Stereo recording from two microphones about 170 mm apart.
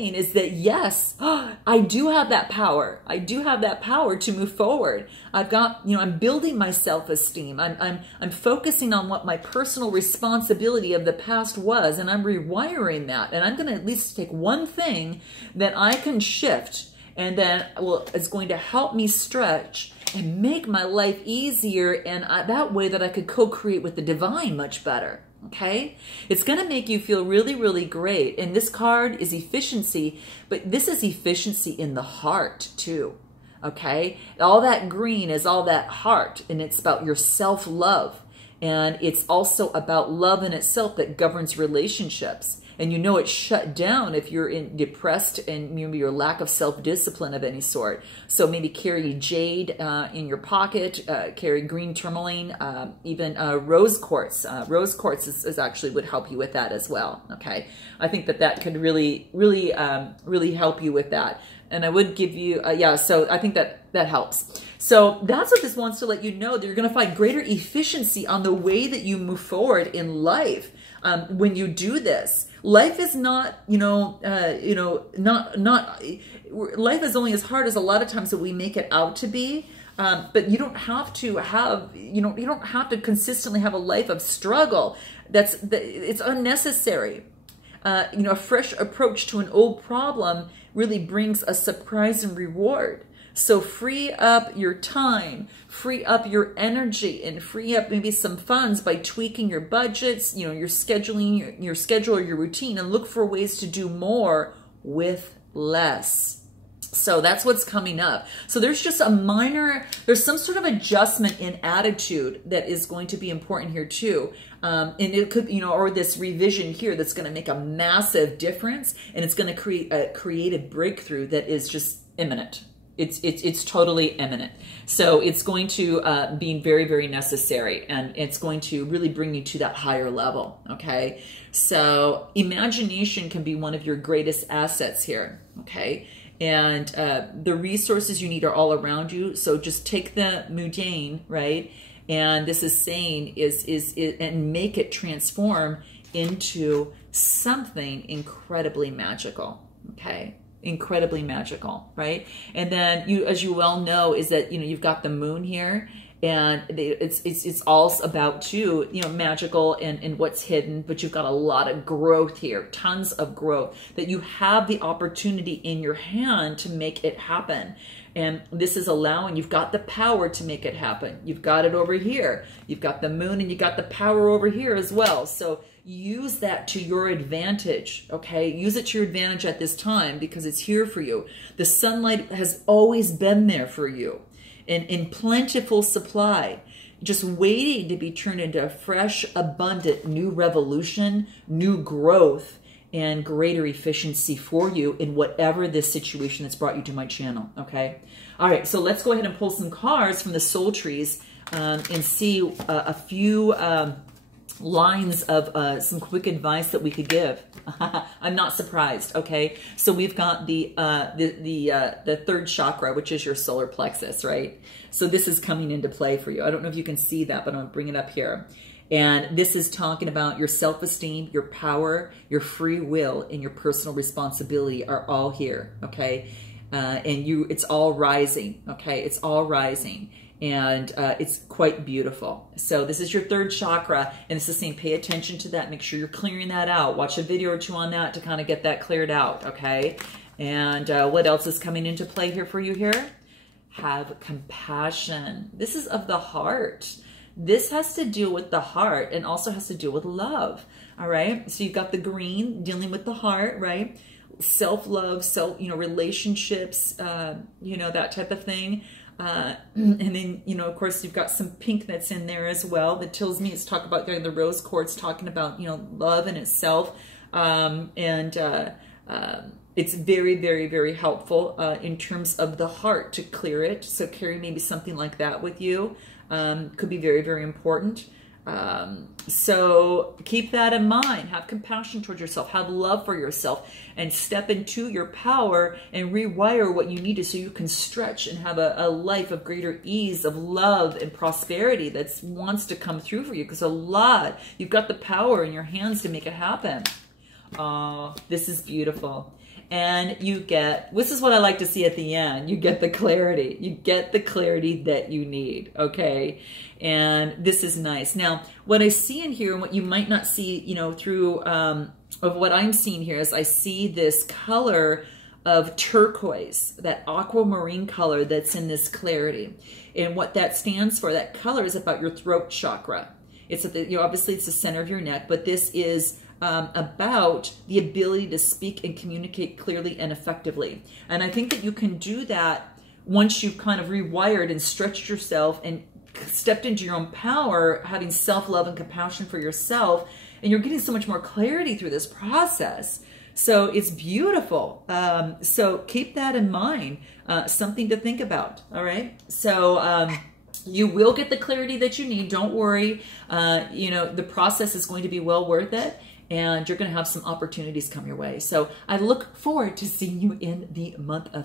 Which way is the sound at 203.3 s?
35° right (ahead or behind).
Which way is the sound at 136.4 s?
40° right (ahead or behind).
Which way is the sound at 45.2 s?
30° right (ahead or behind).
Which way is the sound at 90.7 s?
30° right (ahead or behind).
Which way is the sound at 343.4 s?
40° right (ahead or behind).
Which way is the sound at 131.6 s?
40° right (ahead or behind).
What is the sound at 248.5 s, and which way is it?
A woman's voice, 35° right (ahead or behind).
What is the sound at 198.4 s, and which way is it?
A woman's voice, 30° right (ahead or behind).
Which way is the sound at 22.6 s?
30° right (ahead or behind).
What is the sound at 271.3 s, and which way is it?
Speech, 40° right (ahead or behind).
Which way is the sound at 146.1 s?
35° right (ahead or behind).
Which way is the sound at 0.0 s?
30° right (ahead or behind).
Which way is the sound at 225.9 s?
30° right (ahead or behind).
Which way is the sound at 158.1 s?
35° right (ahead or behind).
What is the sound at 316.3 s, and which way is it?
Speech, 35° right (ahead or behind).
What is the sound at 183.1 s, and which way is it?
A woman's voice, 40° right (ahead or behind).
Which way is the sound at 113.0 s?
30° right (ahead or behind).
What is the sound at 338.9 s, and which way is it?
Speech, 30° right (ahead or behind).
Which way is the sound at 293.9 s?
35° right (ahead or behind).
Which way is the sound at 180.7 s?
40° right (ahead or behind).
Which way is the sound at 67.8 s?
30° right (ahead or behind).